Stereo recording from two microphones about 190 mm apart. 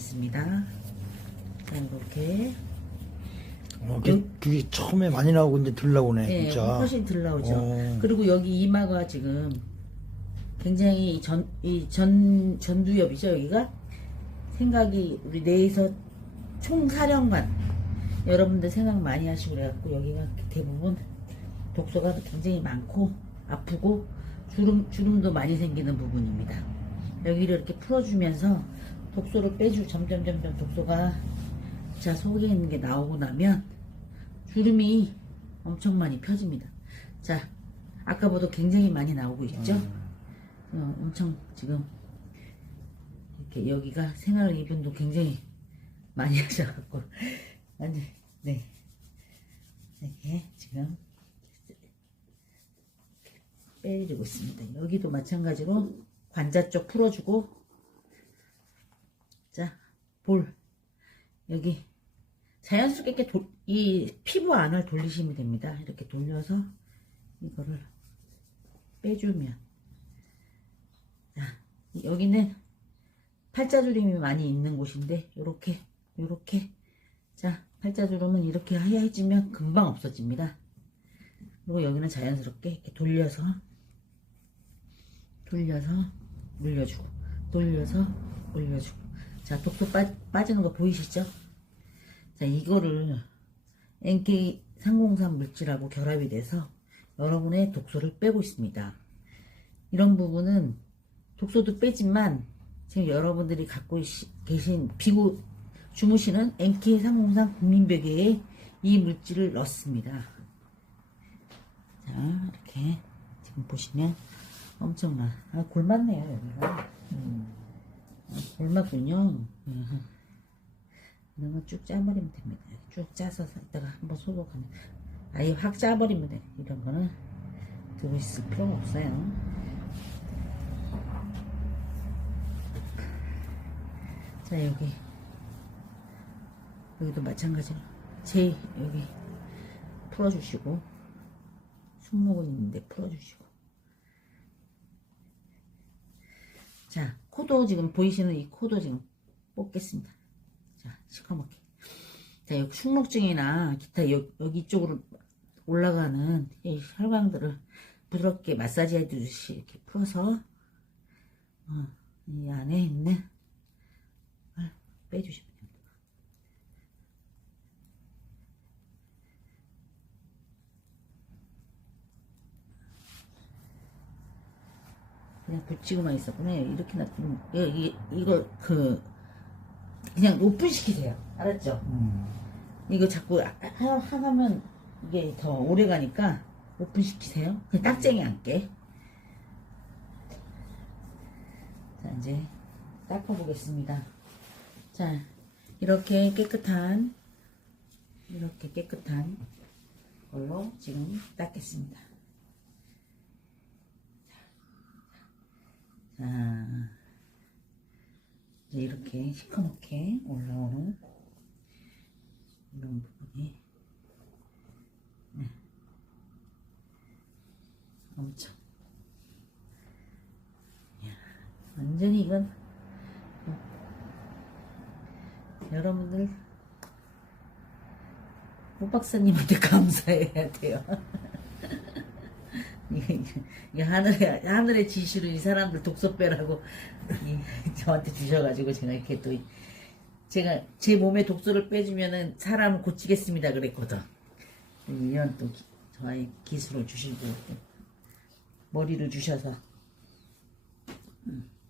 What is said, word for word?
있습니다. 이렇게. 어, 그게, 그게 처음에 많이 나오고 이제 덜 나오네. 네, 진짜. 훨씬 덜 나오죠. 어. 그리고 여기 이마가 지금 굉장히 전, 이 전, 전두엽이죠, 여기가. 생각이, 우리 내에서 총사령관. 여러분들 생각 많이 하시고 그래갖고, 여기가 대부분 독소가 굉장히 많고, 아프고, 주름, 주름도 많이 생기는 부분입니다. 여기를 이렇게 풀어주면서 독소를 빼주고, 점점, 점점 독소가 자, 속에 있는 게 나오고 나면, 주름이 엄청 많이 펴집니다. 자, 아까보다 굉장히 많이 나오고 있죠? 어, 엄청 지금 이렇게 여기가 생활 이분도 굉장히 많이 하셔갖고 완전 네 이렇게 지금 빼주고 있습니다. 여기도 마찬가지로 관자 쪽 풀어주고, 자, 볼 여기 자연스럽게 이렇게 도, 이 피부 안을 돌리시면 됩니다. 이렇게 돌려서 이거를 빼주면, 자, 여기는 팔자주름이 많이 있는 곳인데 요렇게 요렇게 자, 팔자주름은 이렇게 하얘지면 금방 없어집니다. 그리고 여기는 자연스럽게 이렇게 돌려서 돌려서 올려주고, 돌려서 올려주고. 자, 독소 빠, 빠지는 거 보이시죠? 자, 이거를 엔케이 삼공삼 물질하고 결합이 돼서 여러분의 독소를 빼고 있습니다. 이런 부분은 독소도 빼지만 지금 여러분들이 갖고 계신 비고 주무시는 엔케이 삼공삼 국민베개에 이 물질을 넣습니다. 자, 이렇게 지금 보시면 엄청나. 아, 골맞네요, 여기가. 음. 아, 골맞군요. 이런 거 쭉 짜버리면 됩니다. 쭉 짜서 이따가 한번 소독하면 아예 확 짜버리면 돼요. 이런 거는 들어있을 필요가 없어요. 자, 여기 여기도 마찬가지로 제 여기 풀어주시고, 승모근 있는데 풀어주시고, 자, 코도 지금 보이시는 이 코도 지금 뽑겠습니다. 자, 시커멓게. 자, 여기 충농증이나 기타 여, 여기 쪽으로 올라가는 이 혈관들을 부드럽게 마사지 해주듯이 이렇게 풀어서 어, 이 안에 있는 걸 빼주시면 됩니다. 그냥 붙이고만 있었구나. 이렇게 놔두면 이, 이거 그 그냥 오픈시키세요. 알았죠? 음. 이거 자꾸 하면 이게 더 오래 가니까 오픈시키세요. 그냥 딱쟁이 앉게. 자, 이제 닦아보겠습니다. 자, 이렇게 깨끗한, 이렇게 깨끗한 걸로 지금 닦겠습니다. 자, 이제 이렇게 시커멓게 올라오는 이런 부분이 네. 엄청 야, 완전히 이건 어, 여러분들 호박사님한테 감사해야 돼요. 이게, 이게 하늘의, 하늘의 지시로 이 사람들 독소 빼라고 이, 저한테 주셔가지고 제가 이렇게 또 제가 제 몸에 독소를 빼주면은 사람을 고치겠습니다 그랬거든. 이런 또 저의 기술을 주시고 또 머리를 주셔서 음.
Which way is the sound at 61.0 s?
55° left (ahead or behind).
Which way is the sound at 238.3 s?
50° left (ahead or behind).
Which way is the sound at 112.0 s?
40° left (ahead or behind).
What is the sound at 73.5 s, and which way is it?
Speech, 50° left (ahead or behind).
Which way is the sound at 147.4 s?
50° left (ahead or behind).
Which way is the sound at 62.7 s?
60° left (ahead or behind).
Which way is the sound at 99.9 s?
55° left (ahead or behind).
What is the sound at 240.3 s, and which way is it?
Speech, 55° left (ahead or behind).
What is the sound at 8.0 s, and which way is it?
Speech, 60° left (ahead or behind).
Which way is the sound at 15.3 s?
50° left (ahead or behind).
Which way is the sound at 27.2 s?
60° left (ahead or behind).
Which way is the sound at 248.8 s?
45° left (ahead or behind).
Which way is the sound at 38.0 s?
60° left (ahead or behind).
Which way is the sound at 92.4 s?
50° left (ahead or behind).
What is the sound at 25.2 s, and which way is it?
Speech, 60° left (ahead or behind).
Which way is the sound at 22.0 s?
60° left (ahead or behind).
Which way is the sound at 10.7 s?
60° left (ahead or behind).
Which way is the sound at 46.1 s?
55° left (ahead or behind).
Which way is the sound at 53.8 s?
60° left (ahead or behind).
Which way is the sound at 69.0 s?
55° left (ahead or behind).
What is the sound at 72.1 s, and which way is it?
Speech, 55° left (ahead or behind).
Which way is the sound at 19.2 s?
60° left (ahead or behind).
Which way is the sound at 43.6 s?
55° left (ahead or behind).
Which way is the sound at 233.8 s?
55° left (ahead or behind).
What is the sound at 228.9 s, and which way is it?
Speech, 55° left (ahead or behind).